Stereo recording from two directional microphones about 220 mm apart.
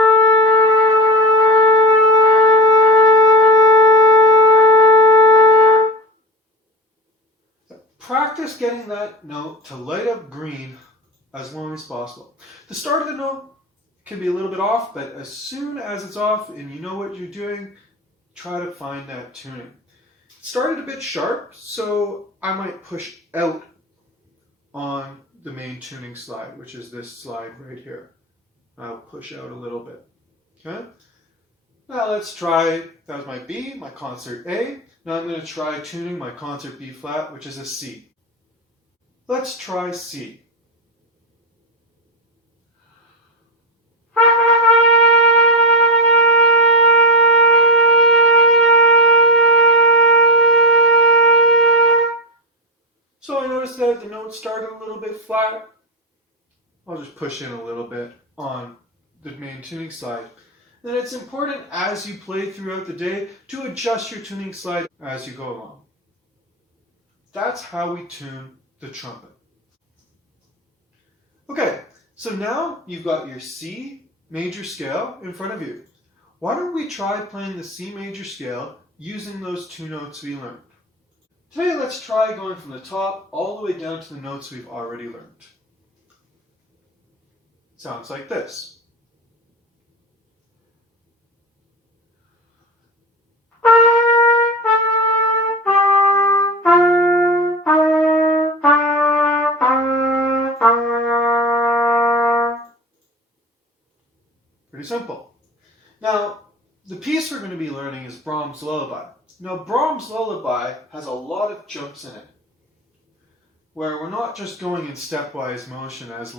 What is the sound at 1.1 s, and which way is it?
Wind instrument, 15° right (ahead or behind).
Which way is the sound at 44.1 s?
Centre (ahead or behind).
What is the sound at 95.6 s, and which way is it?
Trumpet, 15° left (ahead or behind).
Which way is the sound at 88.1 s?
Centre (ahead or behind).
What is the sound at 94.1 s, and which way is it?
Trumpet, 15° left (ahead or behind).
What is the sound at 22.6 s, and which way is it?
Speech, 15° right (ahead or behind).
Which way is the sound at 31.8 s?
Centre (ahead or behind).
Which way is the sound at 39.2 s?
Centre (ahead or behind).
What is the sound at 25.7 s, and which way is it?
Speech, centre (ahead or behind).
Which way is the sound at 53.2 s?
Centre (ahead or behind).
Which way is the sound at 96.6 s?
Centre (ahead or behind).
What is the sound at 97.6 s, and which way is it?
Brass instrument, centre (ahead or behind).